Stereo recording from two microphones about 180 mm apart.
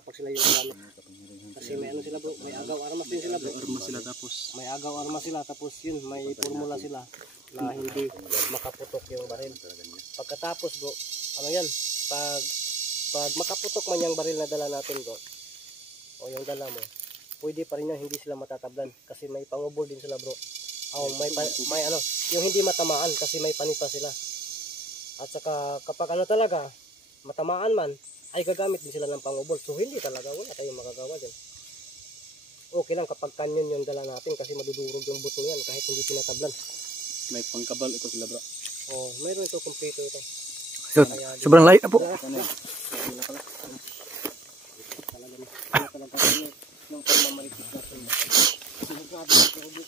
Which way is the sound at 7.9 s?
30° right (ahead or behind).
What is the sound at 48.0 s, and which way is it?
Wild animals, 10° right (ahead or behind).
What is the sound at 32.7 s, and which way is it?
Speech, 35° left (ahead or behind).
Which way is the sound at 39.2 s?
65° right (ahead or behind).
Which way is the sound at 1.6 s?
65° right (ahead or behind).